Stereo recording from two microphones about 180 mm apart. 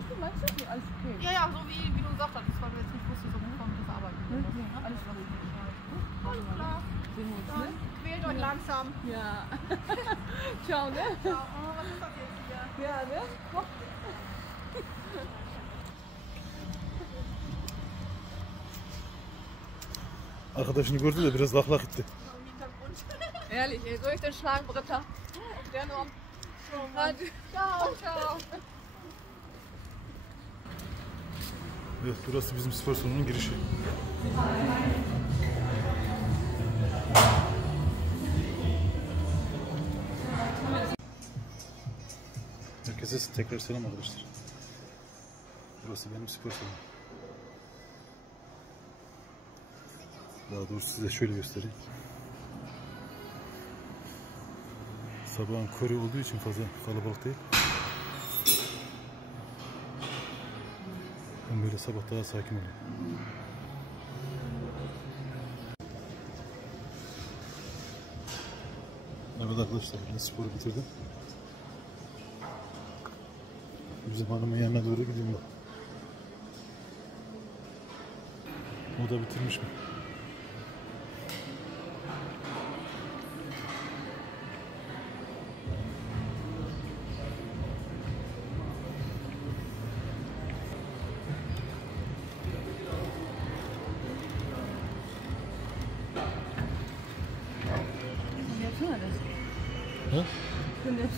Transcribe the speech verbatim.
Meinst du? Nee, alles okay. Ja, ja, so wie, wie du gesagt hast, weil du jetzt nicht wusstest, ob du von das arbeiten willst. Nee, nee, alles gut. Alles klar. Sehen wir uns, ne? Quält euch langsam. Ja. Ciao, ne? Ciao. Oh, was ist das jetzt hier? Ja, ne? Komm. Arkadaşını gördü de biraz laklak etti. Ehrlich, ey, soll ich den schlagen, Britta? Der noch. Hadi. Ciao, ciao. Evet, burası bizim spor salonunun girişi. Herkese tekrar selam arkadaşlar. Burası benim spor salonum. Daha doğrusu size şöyle göstereyim. Sabahın körü olduğu için fazla kalabalık değil. Ben böyle sabah daha sakin oluyorum. Evet arkadaşlar, ben sporu bitirdim. Bizim hanımın yanına doğru gidiyorum bak. O da bitirmiş mi? Hä?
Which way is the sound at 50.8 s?
15° left (ahead or behind).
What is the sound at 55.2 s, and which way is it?
Speech, 10° left (ahead or behind).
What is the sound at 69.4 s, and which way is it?
A man's voice, 20° left (ahead or behind).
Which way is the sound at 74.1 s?
20° left (ahead or behind).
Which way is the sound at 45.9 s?
10° left (ahead or behind).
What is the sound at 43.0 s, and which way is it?
Speech, 5° left (ahead or behind).